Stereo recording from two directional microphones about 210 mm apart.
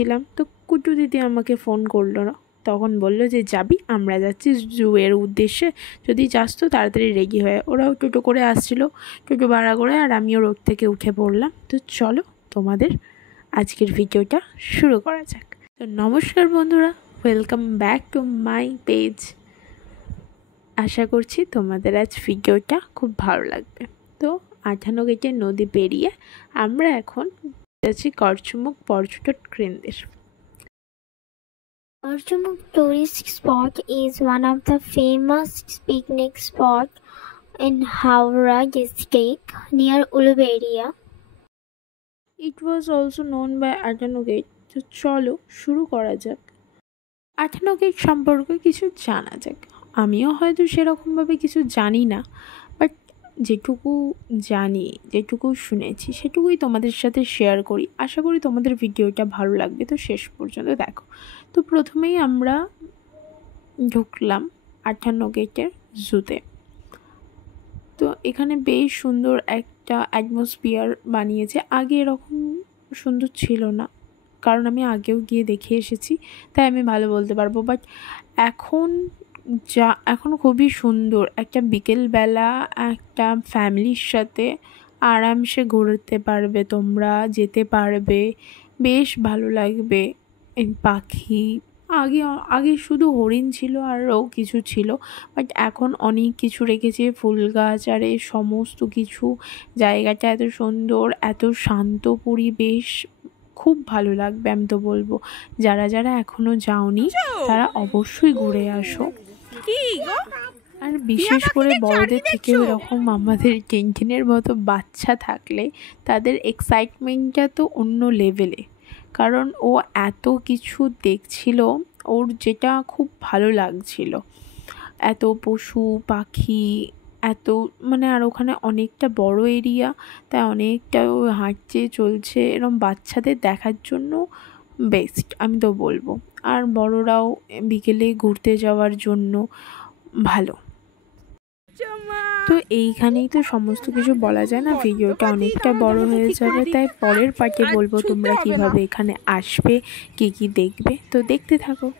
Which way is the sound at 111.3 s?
Centre (ahead or behind).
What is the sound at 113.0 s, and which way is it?
Speech, 45° left (ahead or behind).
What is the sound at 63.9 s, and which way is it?
Speech, 45° left (ahead or behind).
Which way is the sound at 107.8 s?
35° left (ahead or behind).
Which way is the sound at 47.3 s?
50° left (ahead or behind).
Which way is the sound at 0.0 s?
45° left (ahead or behind).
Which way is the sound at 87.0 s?
45° left (ahead or behind).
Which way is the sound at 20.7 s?
45° left (ahead or behind).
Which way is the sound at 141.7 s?
20° right (ahead or behind).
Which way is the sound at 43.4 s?
35° left (ahead or behind).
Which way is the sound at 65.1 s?
40° left (ahead or behind).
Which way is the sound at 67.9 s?
40° left (ahead or behind).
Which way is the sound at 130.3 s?
45° left (ahead or behind).